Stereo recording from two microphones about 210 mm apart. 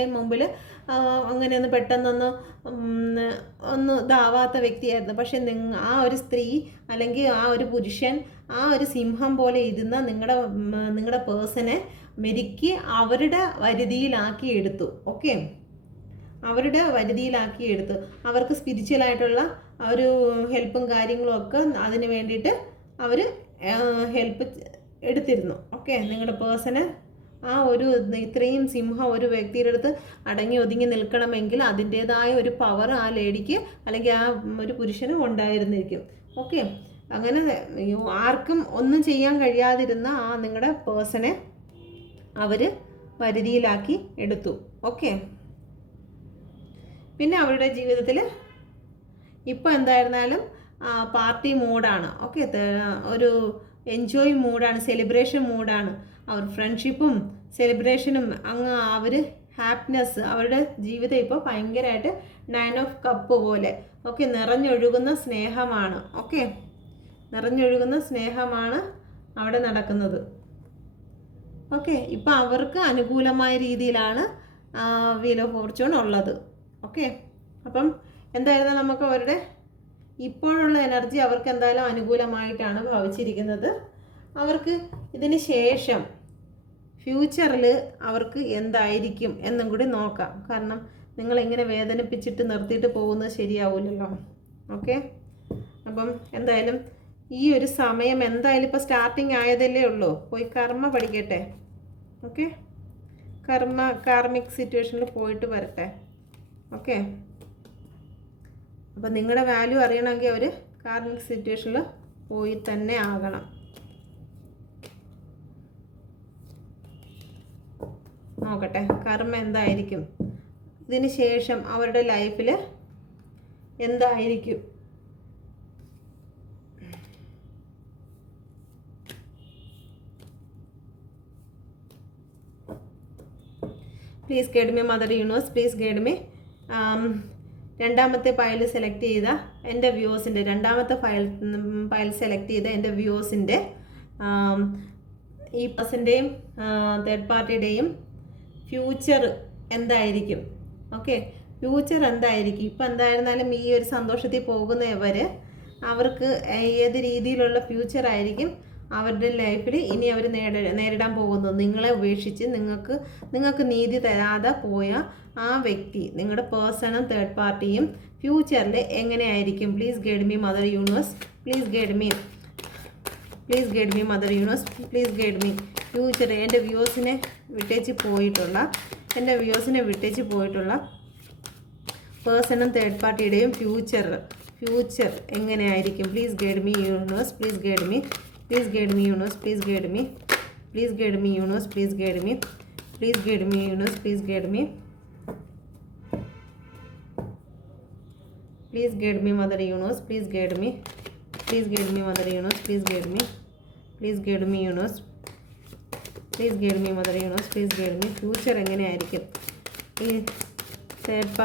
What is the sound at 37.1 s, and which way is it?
A woman's voice, 35° left (ahead or behind).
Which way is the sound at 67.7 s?
35° left (ahead or behind).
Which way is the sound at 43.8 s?
35° left (ahead or behind).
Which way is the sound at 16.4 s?
35° left (ahead or behind).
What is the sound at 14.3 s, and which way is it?
A woman's voice, 35° left (ahead or behind).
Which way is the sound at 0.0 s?
90° left.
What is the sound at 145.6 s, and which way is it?
A woman's voice, 35° left (ahead or behind).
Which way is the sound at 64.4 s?
40° left (ahead or behind).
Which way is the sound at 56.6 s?
35° left (ahead or behind).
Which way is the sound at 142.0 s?
40° left (ahead or behind).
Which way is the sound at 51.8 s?
35° left (ahead or behind).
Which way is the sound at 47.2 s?
40° left (ahead or behind).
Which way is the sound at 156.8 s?
40° left (ahead or behind).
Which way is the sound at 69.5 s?
40° left (ahead or behind).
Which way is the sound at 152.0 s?
30° left (ahead or behind).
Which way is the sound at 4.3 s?
35° left (ahead or behind).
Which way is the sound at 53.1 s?
90° left.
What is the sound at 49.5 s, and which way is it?
A woman's voice, 40° left (ahead or behind).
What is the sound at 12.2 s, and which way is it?
Speech, 90° left.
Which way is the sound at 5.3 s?
35° left (ahead or behind).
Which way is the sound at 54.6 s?
35° left (ahead or behind).